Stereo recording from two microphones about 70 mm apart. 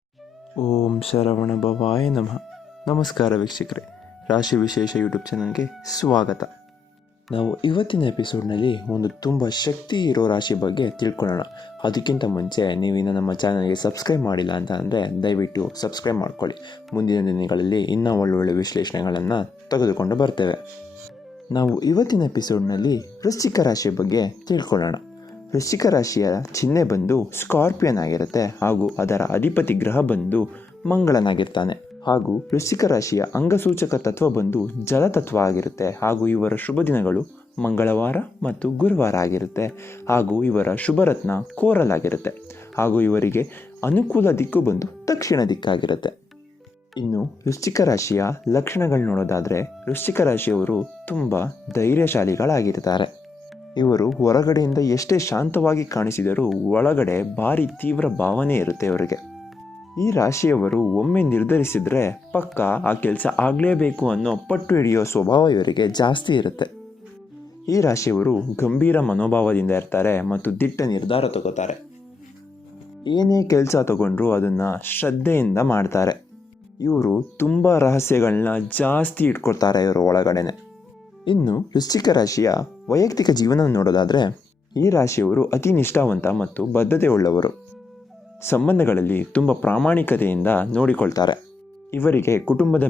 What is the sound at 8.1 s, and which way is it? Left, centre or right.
Speech, left.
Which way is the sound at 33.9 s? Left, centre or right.
Left.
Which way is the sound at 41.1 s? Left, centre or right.
Left.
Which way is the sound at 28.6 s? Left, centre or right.
Left.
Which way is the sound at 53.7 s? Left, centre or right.
Left.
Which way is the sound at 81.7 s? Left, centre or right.
Left.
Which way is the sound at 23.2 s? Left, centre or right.
Left.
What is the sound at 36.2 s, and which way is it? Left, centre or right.
Speech, left.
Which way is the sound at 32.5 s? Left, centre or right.
Left.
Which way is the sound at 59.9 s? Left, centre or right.
Left.